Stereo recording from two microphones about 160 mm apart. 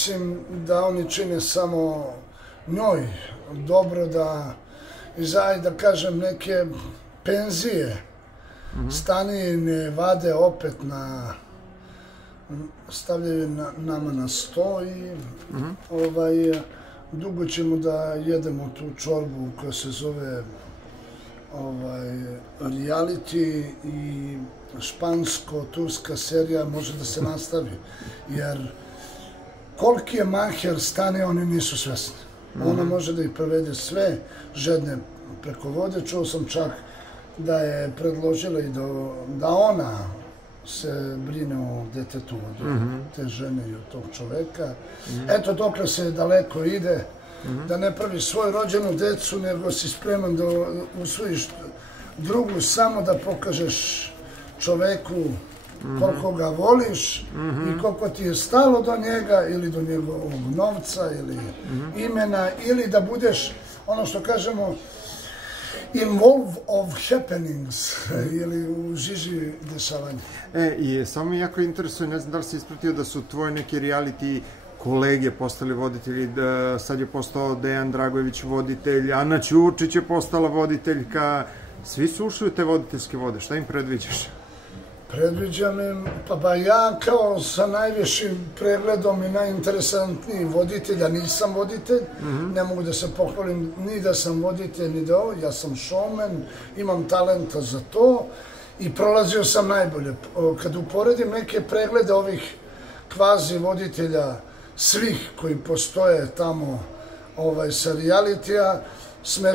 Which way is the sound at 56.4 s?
20° left (ahead or behind).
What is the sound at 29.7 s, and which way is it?
Speech, centre (ahead or behind).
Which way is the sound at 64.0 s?
30° left (ahead or behind).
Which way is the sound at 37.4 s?
10° left (ahead or behind).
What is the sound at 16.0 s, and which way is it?
A man's voice, centre (ahead or behind).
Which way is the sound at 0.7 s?
5° left (ahead or behind).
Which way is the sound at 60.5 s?
Centre (ahead or behind).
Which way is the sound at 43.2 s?
10° left (ahead or behind).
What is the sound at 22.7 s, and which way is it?
Speech, 5° left (ahead or behind).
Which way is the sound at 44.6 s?
5° left (ahead or behind).